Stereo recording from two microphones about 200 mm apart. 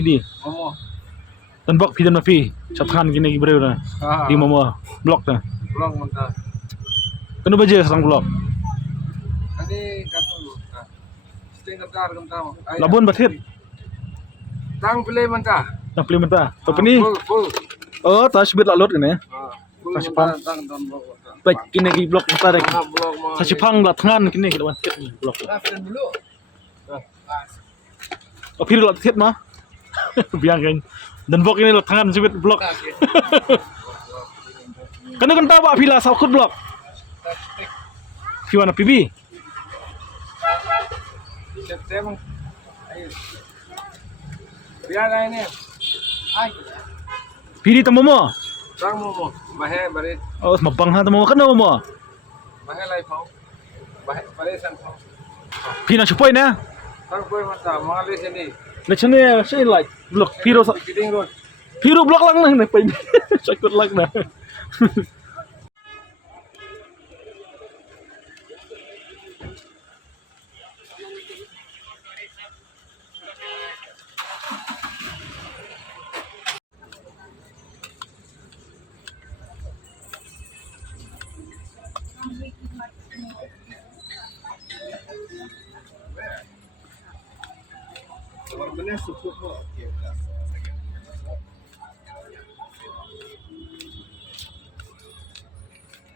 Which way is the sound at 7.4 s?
40° left (ahead or behind).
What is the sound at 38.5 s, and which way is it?
Speech, 45° left (ahead or behind).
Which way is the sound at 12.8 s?
50° left (ahead or behind).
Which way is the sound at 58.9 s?
45° left (ahead or behind).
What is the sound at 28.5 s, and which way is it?
A man's voice, 40° left (ahead or behind).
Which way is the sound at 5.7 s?
10° left (ahead or behind).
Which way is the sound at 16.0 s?
40° left (ahead or behind).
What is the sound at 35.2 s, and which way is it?
A man's voice, 45° left (ahead or behind).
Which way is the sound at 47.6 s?
50° left (ahead or behind).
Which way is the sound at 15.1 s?
5° left (ahead or behind).